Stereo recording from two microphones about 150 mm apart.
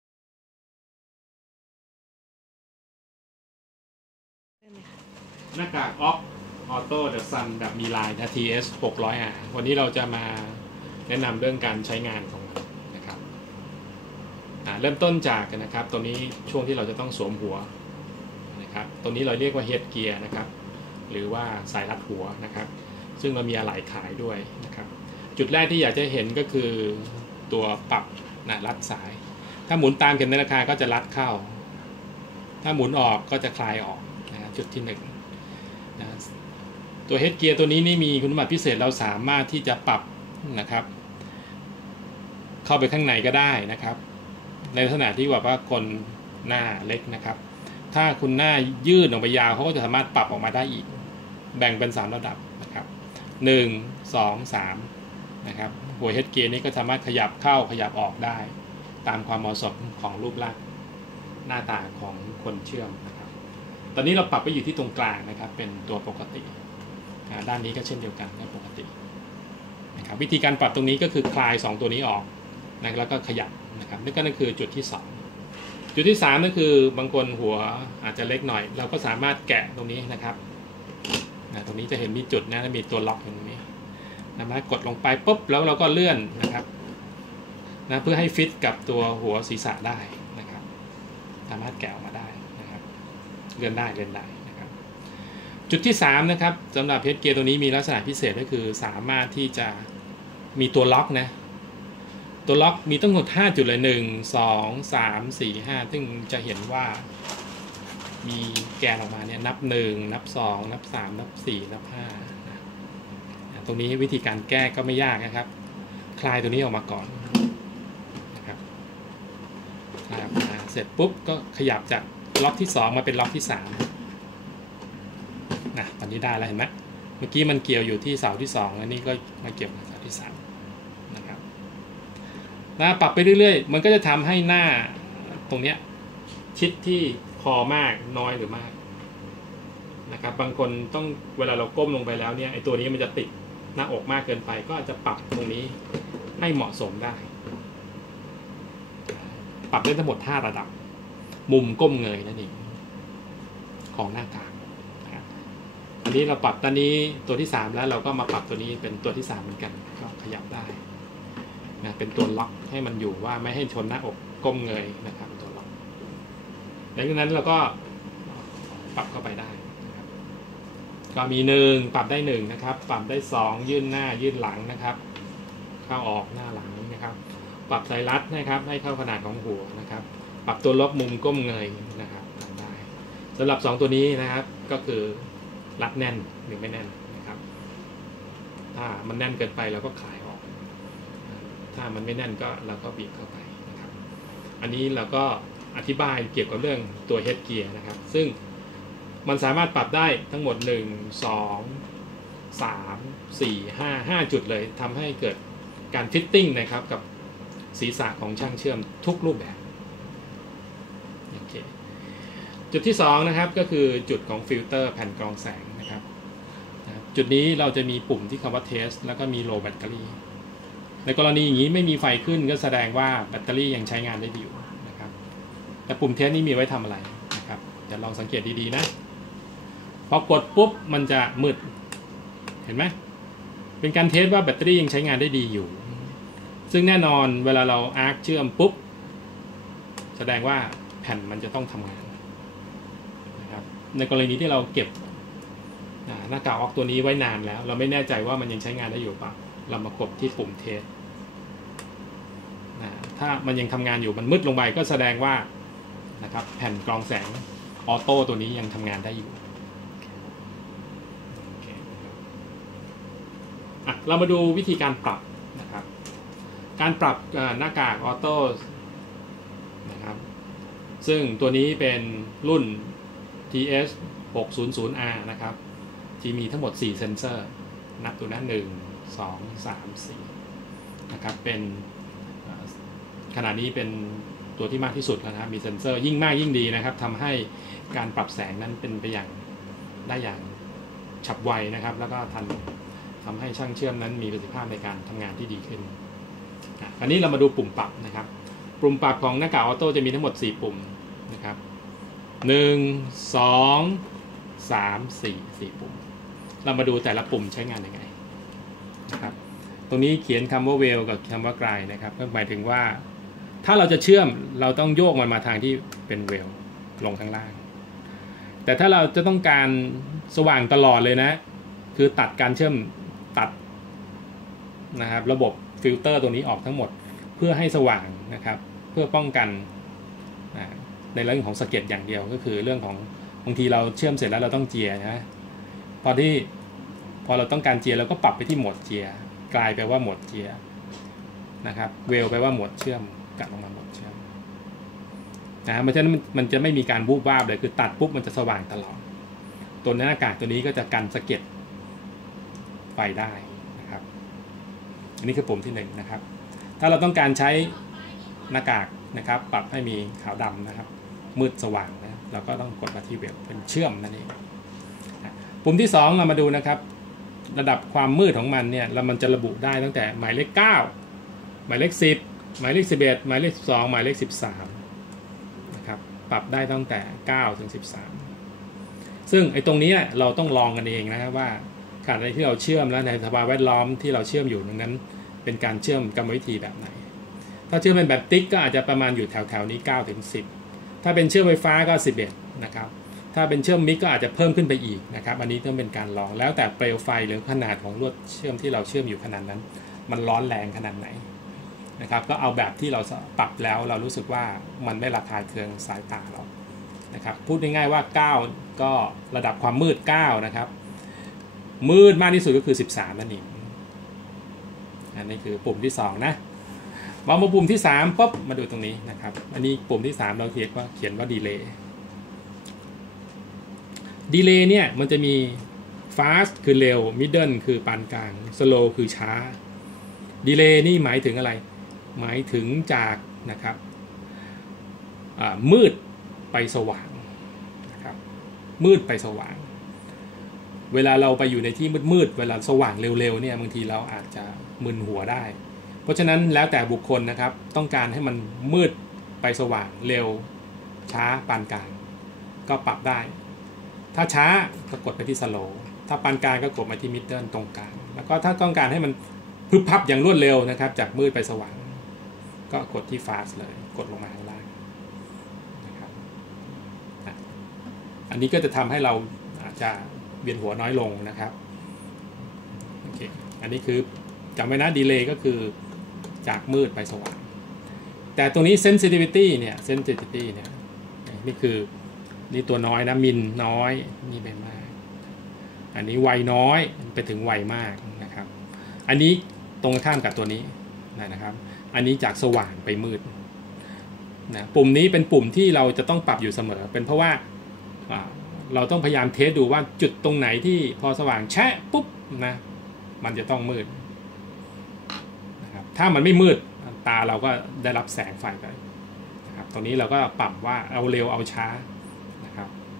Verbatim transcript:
หน้ากากออกออโต้เดอะซันแบบมีลายนะ ที เอส หกร้อยอาร์ วันนี้เราจะมาแนะนำเรื่องการใช้งานของมันนะครับเริ่มต้นจากนะครับตัวนี้ช่วงที่เราจะต้องสวมหัวนะครับตัวนี้เราเรียกว่าเฮดเกียร์นะครับหรือว่าสายรัดหัวนะครับซึ่งเรามีอะไหล่ขายด้วยนะครับจุดแรกที่อยากจะเห็นก็คือตัวปรับนะรัดสายถ้าหมุนตามเข็มนาฬิกาก็จะรัดเข้าถ้าหมุนออกก็จะคลายออกนะจุดที่หนึ่งนะตัวเฮดเกียร์ตัวนี้นี่มีคุณสมบัติพิเศษเราสามารถที่จะปรับนะครับเข้าไปข้างในก็ได้นะครับในลักษณะที่แบบว่าคนหน้าเล็กนะครับถ้าคุณหน้ายืดออกไปยาวเขาก็จะสามารถปรับออกมาได้อีกแบ่งเป็นสามระดับนะครับหนึ่ง สอง สามนะครับหัวเฮดเกียร์นี้ก็สามารถขยับเข้าขยับออกได้ตามความเหมาะสมของรูปร่างหน้าตาของคนเชื่อมนะครับตอนนี้เราปรับไปอยู่ที่ตรงกลางนะครับเป็นตัวปกติด้านนี้ก็เช่นเดียวกันเป็นปกตินะครับวิธีการปรับตรงนี้ก็คือคลายสองตัวนี้ออกนะแล้วก็ขยับนะครับนี่ก็นั่นคือจุดที่สองจุดที่สามก็คือบางคนหัวอาจจะเล็กหน่อยเราก็สามารถแกะตรงนี้นะครับนะตรงนี้จะเห็นมีจุดนะมีตัวล็อกอยู่ตรงนี้นะมากดลงไปปุ๊บแล้วเราก็เลื่อนนะครับนะเพื่อให้ฟิตกับตัวหัวศีรษะได้นะครับสามารถแกะออกมาได้นะครับเลื่อนได้เลื่อนได้นะครับจุดที่สามนะครับสำหรับเฮดเกียร์ตัวนี้มีลักษณะพิเศษก็คือสามารถที่จะมีตัวล็อกนะตัวล็อกมีทั้งหมดห้าจุดเลยหนึ่ง สอง สาม สี่ ห้าซึ่งจะเห็นว่ามีแกนออกมาเนี่ยนับหนึ่งนับสองนับสามนับสี่นับห้าตรงนี้วิธีการแก้ก็ไม่ยากนะครับคลายตัวนี้ออกมาก่อนนะครับคลายออกมาเสร็จปุ๊บก็ขยับจากล็อกที่สองมาเป็นล็อกที่สามนะตอนนี้ได้แล้วเห็นไหมเมื่อกี้มันเกี่ยวอยู่ที่เสาที่สองแล้วนี่ก็มาเกี่ยวกับเสาที่สามนะครับนะปรับไปเรื่อยๆมันก็จะทำให้หน้าตรงเนี้ยชิดที่คอมากน้อยหรือมากนะครับบางคนต้องเวลาเราก้มลงไปแล้วเนี่ยไอ้ตัวนี้มันจะติดหน้าอกมากเกินไปก็จะปรับตรงนี้ให้เหมาะสมได้ปรับได้ทั้งหมดห้าระดับมุมก้มเงยนั่นเองของหน้ากากอันนี้เราปรับตัวนี้ตัวที่สามแล้วเราก็มาปรับตัวนี้เป็นตัวที่สามเหมือนกันก็ขยับได้นะเป็นตัวล็อกให้มันอยู่ว่าไม่ให้ชนหน้าอกก้มเงยนะครับตัวล็อกดังนั้นเราก็ปรับเข้าไปได้นะครับก็มีหนึ่งปรับได้หนึ่งนะครับปรับได้สองยื่นหน้ายื่นหลังนะครับเข้าออกหน้าหลังนะครับปรับสายรัดนะครับให้เข้าขนาดของหัวนะครับปรับตัวล็อกมุมก้มเงยนะครับทำได้สำหรับสองตัวนี้นะครับก็คือรัดแน่นหรือไม่แน่นนะครับถ้ามันแน่นเกินไปเราก็คลายออกถ้ามันไม่แน่นก็เราก็บีบเข้าไปนะครับอันนี้เราก็อธิบายเกี่ยวกับเรื่องตัวเฮดเกียร์นะครับซึ่งมันสามารถปรับได้ทั้งหมดหนึ่ง สอง สาม สี่ ห้า ห้าจุดเลยทำให้เกิดการฟิตติ้งนะครับกับศีรษะของช่างเชื่อมทุกรูปแบบโอเคจุดที่สองนะครับก็คือจุดของฟิลเตอร์แผ่นกรองแสงนะครับจุดนี้เราจะมีปุ่มที่คำว่า test แล้วก็มี low battery ในกรณีอย่างนี้ไม่มีไฟขึ้นก็แสดงว่าแบตเตอรี่ยังใช้งานได้อยู่นะครับแต่ปุ่ม test นี้มีไว้ทำอะไรนะครับจะลองสังเกตดีๆนะพอกดปุ๊บมันจะมืดเห็นไหมเป็นการเทสว่าแบตเตอรี่ยังใช้งานได้ดีอยู่ซึ่งแน่นอนเวลาเราอาร์คเชื่อมปุ๊บแสดงว่าแผ่นมันจะต้องทำงานนะครับในกรณีที่เราเก็บหน้ากากออกตัวนี้ไว้นานแล้วเราไม่แน่ใจว่ามันยังใช้งานได้อยู่เปล่าเรามากดที่ปุ่มเทสถ้ามันยังทำงานอยู่มันมืดลงไปก็แสดงว่านะครับแผ่นกรองแสงออโต้ตัวนี้ยังทำงานได้อยู่เรามาดูวิธีการปรับนะครับการปรับหน้ากากออโต้นะครับซึ่งตัวนี้เป็นรุ่น ที เอช หกศูนย์ศูนย์ อาร์ นะครับที่มีทั้งหมดสี่เซนเซอร์นับตัวนั้นหนึ่ง สอง สาม สี่นะครับเป็นขณะนี้เป็นตัวที่มากที่สุดแล้วนะครับมีเซนเซอร์ยิ่งมากยิ่งดีนะครับทำให้การปรับแสงนั้นเป็นไปอย่างได้อย่างฉับไวนะครับแล้วก็ทันทำให้ช่างเชื่อมนั้นมีประสิทธิภาพในการทำงานที่ดีขึ้นคราวนี้เรามาดูปุ่มปรับนะครับปุ่มปรับของหน้ากากออโต้จะมีทั้งหมดสี่ปุ่มนะครับหนึ่ง สอง สาม สี่ สี่ปุ่มเรามาดูแต่ละปุ่มใช้งานยังไงนะครับตรงนี้เขียนคำว่าเวลกับคำว่าไกลนะครับก็หมายถึงว่าถ้าเราจะเชื่อมเราต้องโยกมันมาทางที่เป็นเวลลงข้างล่างแต่ถ้าเราจะต้องการสว่างตลอดเลยนะคือตัดการเชื่อมตัดนะครับระบบฟิลเตอร์ตัวนี้ออกทั้งหมดเพื่อให้สว่างนะครับเพื่อป้องกันในเรื่องของสะเก็ดอย่างเดียวก็คือเรื่องของบางทีเราเชื่อมเสร็จแล้วเราต้องเจียนะพอที่พอเราต้องการเจียเราก็ปรับไปที่โหมดเจียกลายไปว่าโหมดเจียนะครับเวลไปว่าโหมดเชื่อมกลับลงมาโหมดเชื่อมนะมันจะมันจะไม่มีการวูบวาบเลยคือตัดปุ๊บมันจะสว่างตลอดตัวหน้ากากตัวนี้ก็จะกันสะเก็ดไฟได้นะครับอันนี้คือปุ่มที่หนึ่งนะครับถ้าเราต้องการใช้หน้ากากนะครับปรับให้มีขาวดำนะครับมืดสว่างนะเราก็ต้องกดมาที่เวลเป็นเชื่อมนั่นเองปุ่มที่สองเรามาดูนะครับระดับความมืดของมันเนี่ยเรามันจะระบุได้ตั้งแต่หมายเลขเก้าหมายเลขสิบหมายเลขสิบเอ็ดหมายเลขสิบสองหมายเลขสิบสามนะครับปรับได้ตั้งแต่เก้าถึงสิบสามซึ่งไอ้ตรงนี้เราต้องลองกันเองนะครับว่าขนาดที่เราเชื่อมแล้วในสภาพแวดล้อมที่เราเชื่อมอยู่นั้นเป็นการเชื่อมกรรมวิธีแบบไหนถ้าเชื่อมเป็นแบบติ๊กก็อาจจะประมาณอยู่แถวๆนี้เก้าถึงสิบถ้าเป็นเชื่อมไฟฟ้าก็สิบเอ็ดนะครับถ้าเป็นเชื่อมมิกก็อาจจะเพิ่มขึ้นไปอีกนะครับอันนี้ต้องเป็นการลองแล้วแต่เปลวไฟหรือขนาดของลวดเชื่อมที่เราเชื่อมอยู่ขนาดนั้นมันร้อนแรงขนาดไหนนะครับก็เอาแบบที่เราปรับแล้วเรารู้สึกว่ามันไม่ระคายเคืองสายตาเรานะครับพูดง่ายๆว่าเก้าก็ระดับความมืดเก้านะครับมืดมากที่สุดก็คือสิบสามนั่นเองอันนี้คือปุ่มที่สองนะมามาปุ่มที่สามปุ๊บมาดูตรงนี้นะครับอันนี้ปุ่มที่สามเราเขียนว่าเขียนว่าดีเลย์ดีเลย์เนี่ยมันจะมี fast คือเร็ว middle คือปานกลาง slow คือช้าดีเลย์นี่หมายถึงอะไรหมายถึงจากนะครับมืดไปสว่างนะครับมืดไปสว่างเวลาเราไปอยู่ในที่มืดๆเวลาสว่างเร็วๆเนี่ยบางทีเราอาจจะมึนหัวได้เพราะฉะนั้นแล้วแต่บุคคลนะครับต้องการให้มันมืดไปสว่างเร็วช้าปานกลางก็ปรับได้ถ้าช้าก็กดไปที่ slow ถ้าปานกลางก็กดมาที่ middle ตรงกลางแล้วก็ถ้าต้องการให้มันพึบพับอย่างรวดเร็วนะครับจากมืดไปสว่างก็กดที่ fast เลยกดลงมาข้างล่างนะครับอันนี้ก็จะทำให้เราอาจจะเวียนหัวน้อยลงนะครับโอเคอันนี้คือจำไว้นะดีเลย์ก็คือจากมืดไปสว่างแต่ตรงนี้ sensitivity เนี่ย sensitivity เนี่ยนี่คือนี่ตัวน้อยนะมิลน้อยนี่เป็นมากอันนี้ไวน้อยไปถึงไวมากนะครับอันนี้ตรงข้ามกับตัวนี้นะครับอันนี้จากสว่างไปมืดนะปุ่มนี้เป็นปุ่มที่เราจะต้องปรับอยู่เสมอเป็นเพราะว่าเราต้องพยายามเทสดูว่าจุดตรงไหนที่พอสว่างแชะปุ๊บนะมันจะต้องมืดนะครับถ้ามันไม่มืดตาเราก็ได้รับแสงไฟไปนะครับตรงนี้เราก็ปรับว่าเอาเร็วเอาช้านะครับ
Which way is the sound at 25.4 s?
70° left (ahead or behind).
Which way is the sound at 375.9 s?
90° left.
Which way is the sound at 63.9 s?
65° left (ahead or behind).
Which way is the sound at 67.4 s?
85° left.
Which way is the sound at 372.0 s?
90° left.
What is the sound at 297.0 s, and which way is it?
Speech, 65° left (ahead or behind).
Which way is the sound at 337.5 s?
90° left.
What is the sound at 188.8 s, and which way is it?
Speech, 65° left (ahead or behind).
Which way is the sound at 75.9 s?
75° left (ahead or behind).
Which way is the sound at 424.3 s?
90° left.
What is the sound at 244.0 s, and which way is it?
A man's voice, 70° left (ahead or behind).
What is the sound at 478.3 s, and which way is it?
Speech, 60° left (ahead or behind).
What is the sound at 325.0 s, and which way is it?
Speech, 90° left.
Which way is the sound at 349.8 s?
90° left.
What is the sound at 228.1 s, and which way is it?
Speech, 75° left (ahead or behind).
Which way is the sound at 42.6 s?
90° left.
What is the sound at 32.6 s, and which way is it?
Speech, 90° left.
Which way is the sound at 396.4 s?
90° left.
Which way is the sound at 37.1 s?
85° left.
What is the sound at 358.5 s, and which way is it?
Speech, 90° left.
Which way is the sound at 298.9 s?
65° left (ahead or behind).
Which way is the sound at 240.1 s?
75° left (ahead or behind).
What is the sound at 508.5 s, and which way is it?
Speech, 90° left.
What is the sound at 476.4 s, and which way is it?
Speech, 75° left (ahead or behind).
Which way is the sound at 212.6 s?
80° left.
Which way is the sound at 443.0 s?
90° left.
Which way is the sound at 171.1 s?
60° left (ahead or behind).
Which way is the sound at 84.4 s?
90° left.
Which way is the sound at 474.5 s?
70° left (ahead or behind).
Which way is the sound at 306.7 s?
75° left (ahead or behind).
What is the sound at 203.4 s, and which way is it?
Speech, 65° left (ahead or behind).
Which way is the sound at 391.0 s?
90° left.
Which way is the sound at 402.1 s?
75° left (ahead or behind).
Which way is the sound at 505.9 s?
70° left (ahead or behind).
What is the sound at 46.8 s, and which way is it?
Speech, 90° left.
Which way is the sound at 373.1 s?
80° left.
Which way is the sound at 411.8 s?
90° left.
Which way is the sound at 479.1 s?
80° left.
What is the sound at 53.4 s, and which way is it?
Speech, 90° left.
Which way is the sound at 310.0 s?
55° left (ahead or behind).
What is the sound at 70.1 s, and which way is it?
Speech, 90° left.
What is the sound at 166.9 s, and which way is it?
Speech, 70° left (ahead or behind).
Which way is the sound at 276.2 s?
70° left (ahead or behind).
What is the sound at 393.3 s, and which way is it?
A man's voice, 90° left.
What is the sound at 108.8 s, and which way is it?
Speech, 90° left.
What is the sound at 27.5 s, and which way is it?
Speech, 80° left.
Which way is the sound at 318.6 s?
90° left.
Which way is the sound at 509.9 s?
70° left (ahead or behind).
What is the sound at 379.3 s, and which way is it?
A man's voice, 85° left.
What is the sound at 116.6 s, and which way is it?
Speech, 90° left.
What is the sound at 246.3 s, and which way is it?
A man's voice, 70° left (ahead or behind).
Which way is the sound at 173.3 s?
55° left (ahead or behind).